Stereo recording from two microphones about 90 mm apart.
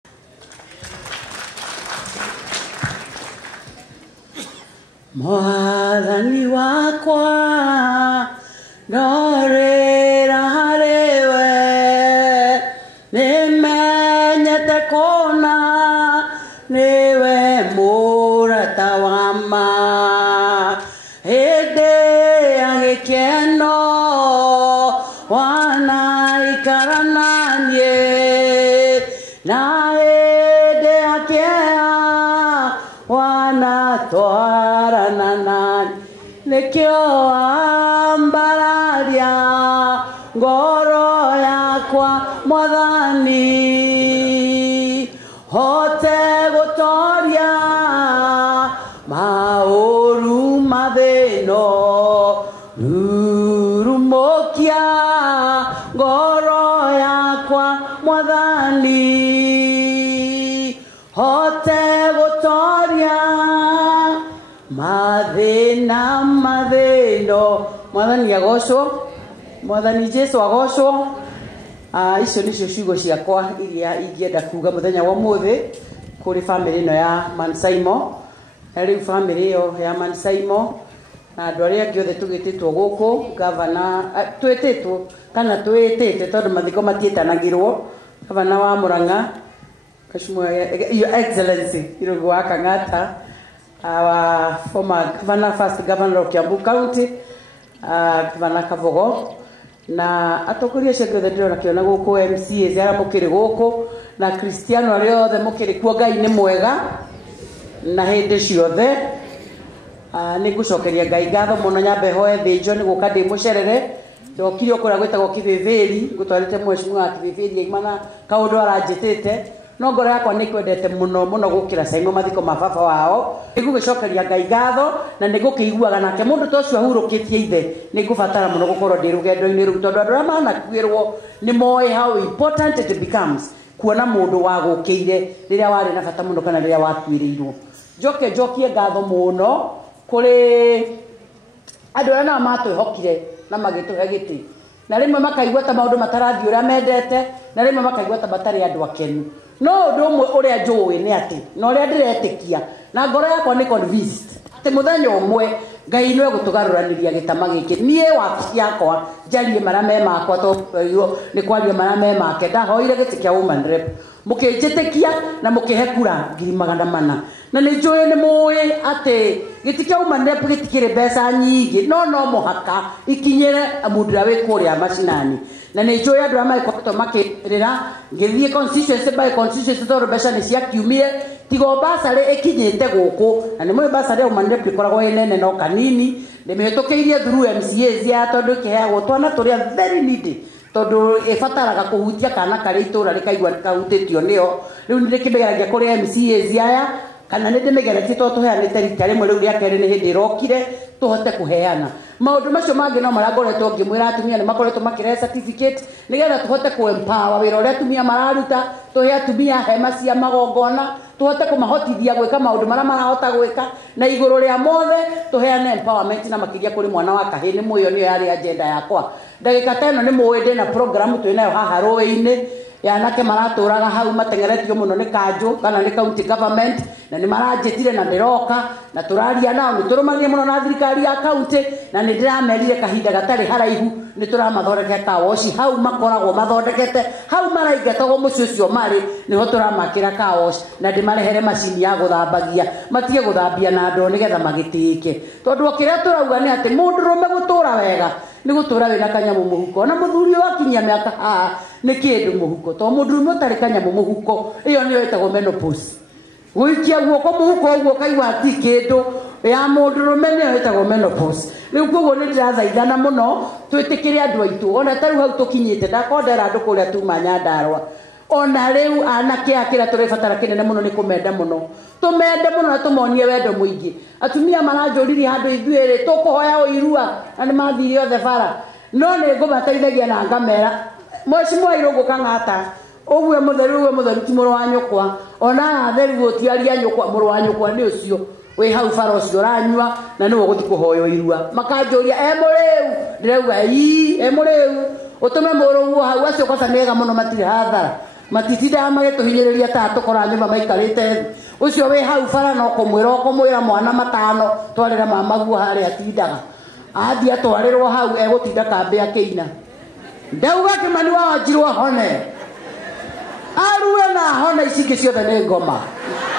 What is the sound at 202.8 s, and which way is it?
Speech, 30° left (ahead or behind).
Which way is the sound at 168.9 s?
25° left (ahead or behind).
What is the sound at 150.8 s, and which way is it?
A man's voice, 40° left (ahead or behind).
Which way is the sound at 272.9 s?
30° left (ahead or behind).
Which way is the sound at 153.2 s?
25° left (ahead or behind).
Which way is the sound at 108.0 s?
30° left (ahead or behind).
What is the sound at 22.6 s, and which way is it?
Music, 25° left (ahead or behind).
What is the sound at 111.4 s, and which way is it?
A woman's voice, 25° left (ahead or behind).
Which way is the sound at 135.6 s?
35° left (ahead or behind).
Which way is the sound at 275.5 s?
30° left (ahead or behind).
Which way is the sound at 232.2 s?
40° left (ahead or behind).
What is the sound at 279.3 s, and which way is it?
A woman's voice, 30° left (ahead or behind).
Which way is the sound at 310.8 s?
40° left (ahead or behind).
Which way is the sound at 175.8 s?
25° left (ahead or behind).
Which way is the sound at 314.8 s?
30° left (ahead or behind).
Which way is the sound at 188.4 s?
35° left (ahead or behind).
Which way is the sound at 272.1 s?
45° left (ahead or behind).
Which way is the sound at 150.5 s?
25° left (ahead or behind).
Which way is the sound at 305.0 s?
25° left (ahead or behind).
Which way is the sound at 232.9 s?
25° left (ahead or behind).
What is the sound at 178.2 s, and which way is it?
Speech, 25° left (ahead or behind).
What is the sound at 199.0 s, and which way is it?
Speech, 40° left (ahead or behind).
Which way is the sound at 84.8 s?
25° left (ahead or behind).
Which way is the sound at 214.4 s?
25° left (ahead or behind).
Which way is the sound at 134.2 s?
25° left (ahead or behind).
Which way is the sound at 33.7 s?
30° left (ahead or behind).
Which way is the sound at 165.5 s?
30° left (ahead or behind).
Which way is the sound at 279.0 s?
40° left (ahead or behind).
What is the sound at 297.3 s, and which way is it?
A man's voice, 40° left (ahead or behind).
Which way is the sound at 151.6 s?
45° left (ahead or behind).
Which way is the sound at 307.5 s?
40° left (ahead or behind).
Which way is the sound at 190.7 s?
40° left (ahead or behind).